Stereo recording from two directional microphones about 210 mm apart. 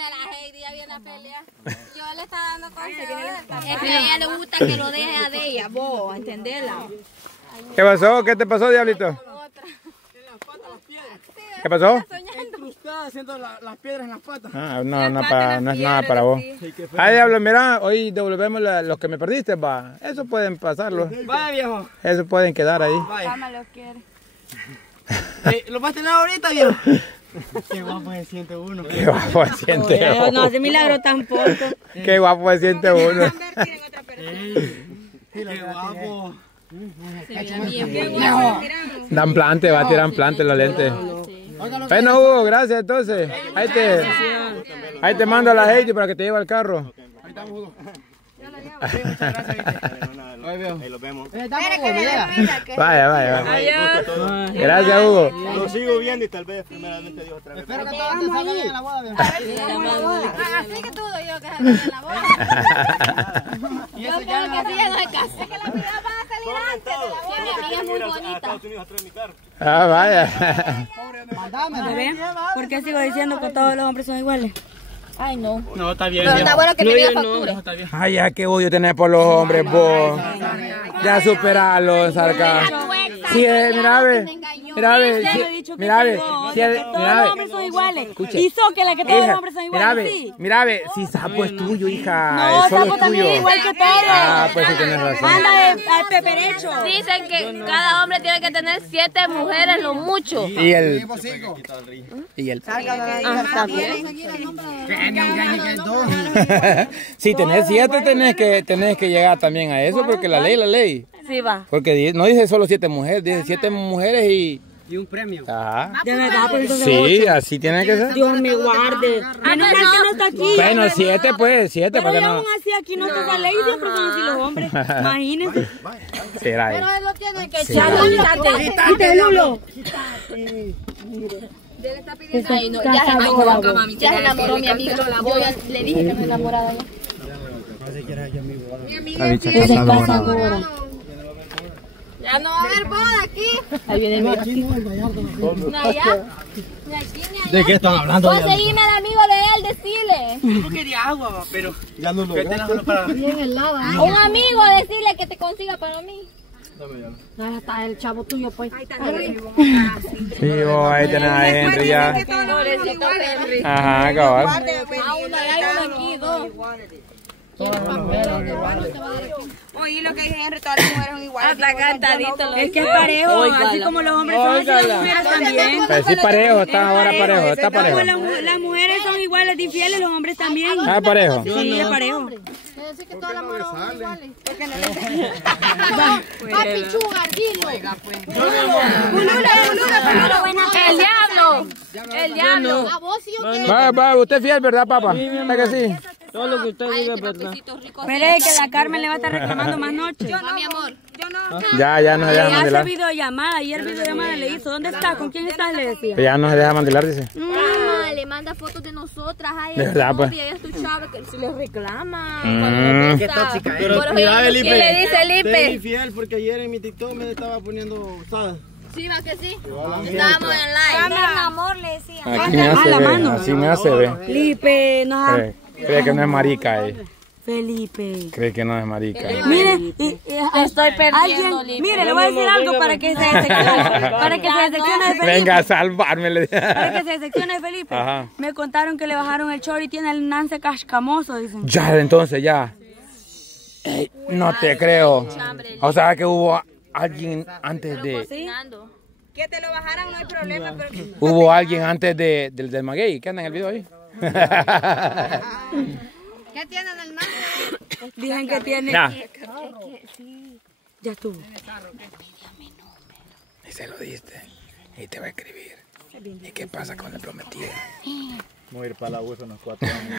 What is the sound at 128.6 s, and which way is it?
Speech, 35° right (ahead or behind).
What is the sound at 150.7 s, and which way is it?
Speech, 5° right (ahead or behind).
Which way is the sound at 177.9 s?
40° left (ahead or behind).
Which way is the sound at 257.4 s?
40° right (ahead or behind).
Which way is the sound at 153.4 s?
25° left (ahead or behind).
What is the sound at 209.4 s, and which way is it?
Speech, 15° left (ahead or behind).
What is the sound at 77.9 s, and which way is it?
Speech, 10° left (ahead or behind).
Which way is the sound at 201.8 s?
15° left (ahead or behind).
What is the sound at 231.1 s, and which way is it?
Speech, 15° right (ahead or behind).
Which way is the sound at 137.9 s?
40° right (ahead or behind).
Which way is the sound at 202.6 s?
Centre (ahead or behind).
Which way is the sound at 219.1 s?
55° left (ahead or behind).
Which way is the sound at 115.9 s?
60° left (ahead or behind).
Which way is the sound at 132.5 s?
25° left (ahead or behind).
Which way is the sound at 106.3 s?
40° right (ahead or behind).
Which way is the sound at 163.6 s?
Centre (ahead or behind).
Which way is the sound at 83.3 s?
20° left (ahead or behind).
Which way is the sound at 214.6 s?
35° right (ahead or behind).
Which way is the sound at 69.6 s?
15° left (ahead or behind).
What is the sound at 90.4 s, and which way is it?
A woman's voice, 5° left (ahead or behind).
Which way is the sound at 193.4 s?
50° left (ahead or behind).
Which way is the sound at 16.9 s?
5° left (ahead or behind).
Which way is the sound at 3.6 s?
40° left (ahead or behind).